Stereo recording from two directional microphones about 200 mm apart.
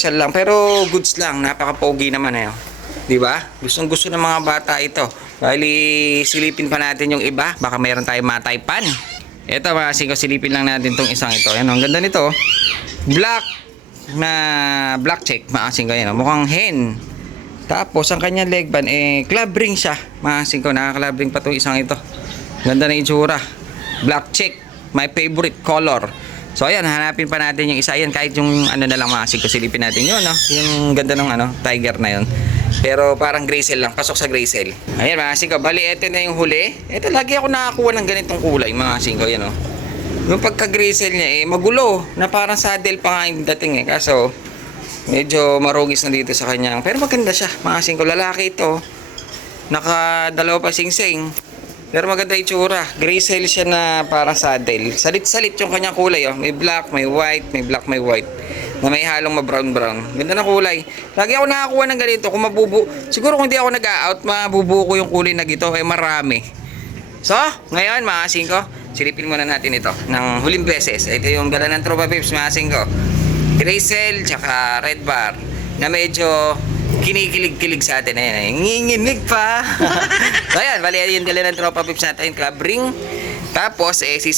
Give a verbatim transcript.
Siya lang, pero goods lang, napaka-pogi naman eh. Di ba? Gustong gusto ng mga bata ito. Bali, silipin pa natin yung iba. Baka mayroon tayong mataypan. Ito mga singko, silipin lang natin tong isang ito. Ayan, ang ganda nito. Black na black check mga singko. Ayan, mukhang hen. Tapos ang kanyang leg band, eh, club ring siya. Mga singko, nakaka-club ring pa itong isang ito. Ganda na itsura. Black check, my favorite color. So ayan, hanapin pa natin yung isa. Ayan, kahit yung ano na lang mga singko, silipin natin yun, no? Yung ganda ng ano, tiger na yun. Pero parang Gracell lang, pasok sa Gracell. Ayan mga singko, bali ito na yung huli. Ito lagi ako nakakuha ng ganitong kulay mga singko, yan o. Yung pagka Gracell niya eh, magulo. Na parang saddle pa nga yung dating eh. Kaso, medyo marugis na dito sa kanyang. Pero maganda siya mga singko, lalaki ito. Naka dalawa pa sing-sing. Pero maganda itsura. Gracell siya na parang saddle. Salit-salit yung kanyang kulay oh. May black, may white, may black, may white. Na may halong ma-brown-brown. Ganda na kulay. Lagi ako nakakuha ng ganito. Kung mabubu... Siguro kung hindi ako nag-out, mabubuko yung kulay na gito. Eh, marami. So, ngayon, mga singko, silipin muna natin ito. Ng huling beses. Ito yung dala ng Tropa Peeps, mga singko. Gracell, tsaka red bar. Na medyo kinikilig-kilig sa atin. Ayan, nginginig pa. So, ayan, bali yung dala ng Tropa Peeps natin. Club ring. Tapos, eh,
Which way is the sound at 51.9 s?
10° left (ahead or behind).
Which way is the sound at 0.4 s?
20° left (ahead or behind).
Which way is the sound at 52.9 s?
25° left (ahead or behind).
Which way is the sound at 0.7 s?
10° left (ahead or behind).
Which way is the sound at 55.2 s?
15° left (ahead or behind).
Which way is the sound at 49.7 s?
20° left (ahead or behind).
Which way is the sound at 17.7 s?
25° left (ahead or behind).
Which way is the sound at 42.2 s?
30° left (ahead or behind).